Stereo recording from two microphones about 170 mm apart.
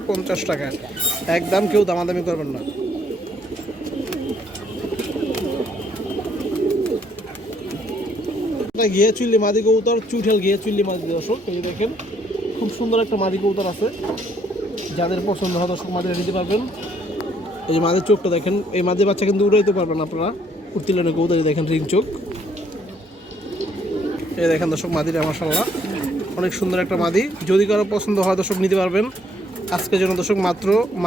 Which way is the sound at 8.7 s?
55° left (ahead or behind).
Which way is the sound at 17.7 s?
30° left (ahead or behind).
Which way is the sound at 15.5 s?
30° left (ahead or behind).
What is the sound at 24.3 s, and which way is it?
Speech, centre (ahead or behind).